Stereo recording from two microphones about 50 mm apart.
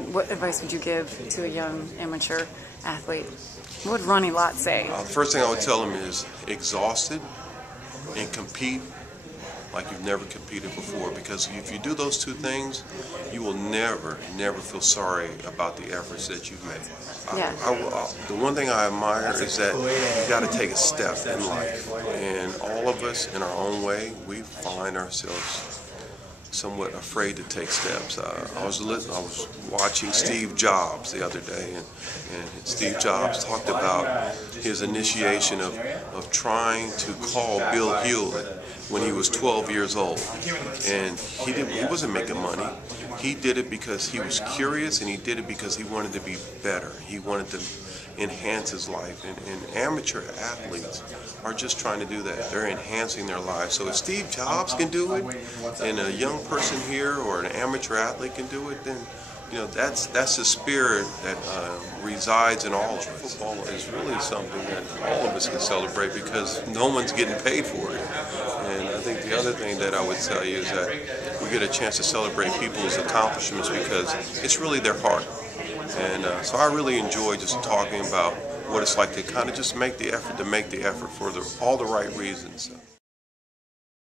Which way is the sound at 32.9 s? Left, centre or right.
Centre.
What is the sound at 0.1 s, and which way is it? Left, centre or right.
Speech, left.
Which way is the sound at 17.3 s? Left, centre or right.
Left.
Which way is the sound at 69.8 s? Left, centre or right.
Centre.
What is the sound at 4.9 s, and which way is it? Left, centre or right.
Speech, centre.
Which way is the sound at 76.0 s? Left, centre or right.
Centre.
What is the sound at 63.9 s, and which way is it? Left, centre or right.
A man's voice, centre.